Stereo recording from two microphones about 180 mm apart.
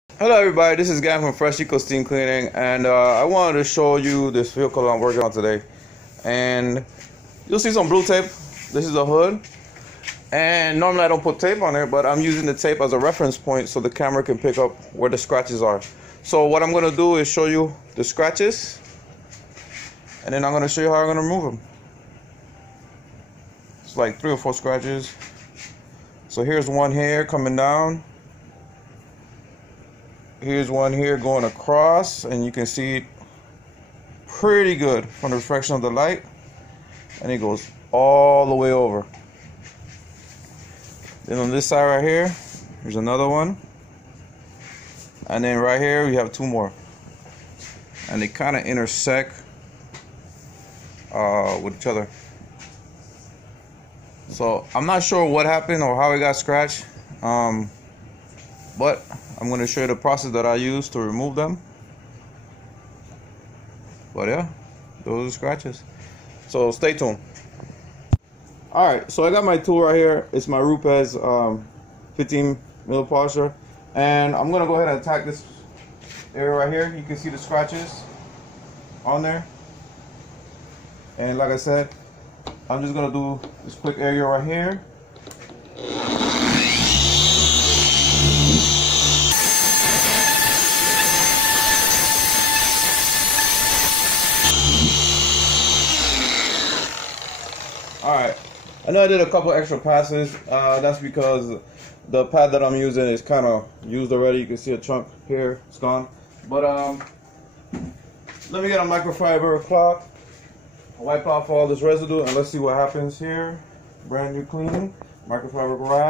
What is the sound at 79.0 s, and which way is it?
Speech, 40° left (ahead or behind).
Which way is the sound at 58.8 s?
Centre (ahead or behind).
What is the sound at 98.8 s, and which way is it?
A man's voice, 45° left (ahead or behind).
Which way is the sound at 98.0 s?
40° left (ahead or behind).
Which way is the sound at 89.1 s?
5° left (ahead or behind).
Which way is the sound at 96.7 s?
10° left (ahead or behind).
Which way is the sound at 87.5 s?
5° left (ahead or behind).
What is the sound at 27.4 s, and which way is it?
Speech, 40° left (ahead or behind).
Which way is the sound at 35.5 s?
5° left (ahead or behind).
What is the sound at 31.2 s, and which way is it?
Speech, 40° left (ahead or behind).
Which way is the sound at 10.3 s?
20° right (ahead or behind).